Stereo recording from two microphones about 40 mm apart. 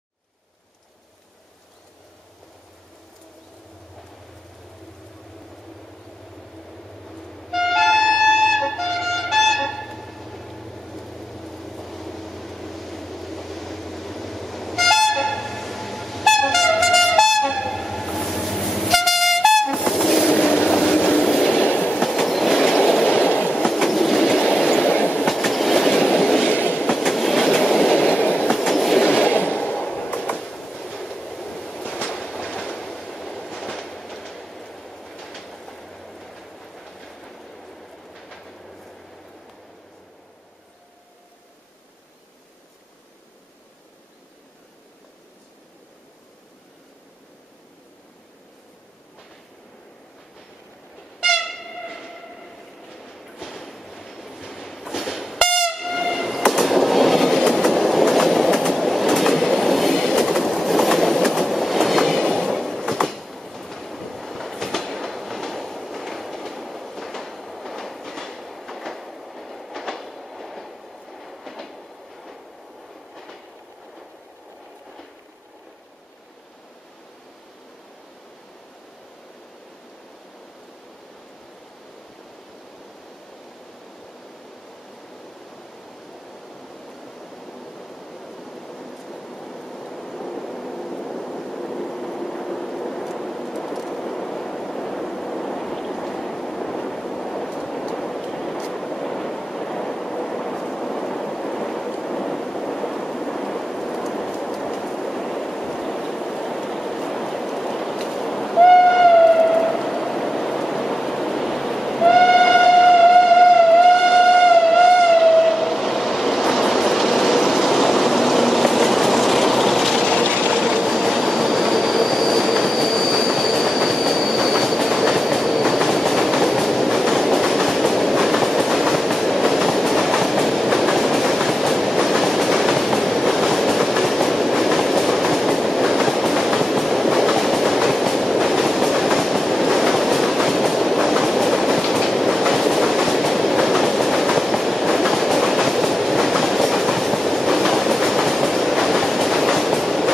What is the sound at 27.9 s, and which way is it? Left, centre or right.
Train, left.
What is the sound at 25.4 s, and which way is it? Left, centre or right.
Train, centre.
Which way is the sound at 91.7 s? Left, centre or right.
Centre.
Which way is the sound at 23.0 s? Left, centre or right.
Left.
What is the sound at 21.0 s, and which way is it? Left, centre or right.
Train, left.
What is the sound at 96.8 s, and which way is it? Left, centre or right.
Train, centre.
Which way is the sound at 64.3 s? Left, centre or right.
Centre.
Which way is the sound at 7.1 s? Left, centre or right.
Centre.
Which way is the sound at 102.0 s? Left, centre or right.
Centre.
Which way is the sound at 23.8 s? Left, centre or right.
Centre.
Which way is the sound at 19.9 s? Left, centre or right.
Centre.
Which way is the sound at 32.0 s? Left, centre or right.
Centre.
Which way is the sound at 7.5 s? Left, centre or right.
Centre.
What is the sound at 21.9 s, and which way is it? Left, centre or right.
Train, centre.